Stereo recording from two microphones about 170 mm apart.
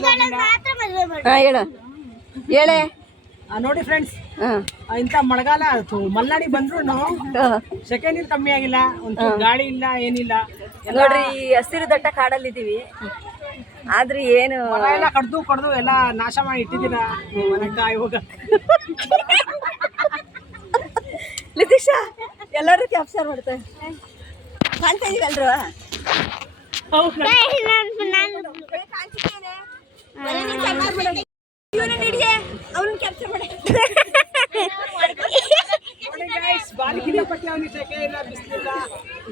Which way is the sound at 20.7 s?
Centre (ahead or behind).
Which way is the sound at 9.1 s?
5° left (ahead or behind).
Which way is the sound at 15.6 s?
20° left (ahead or behind).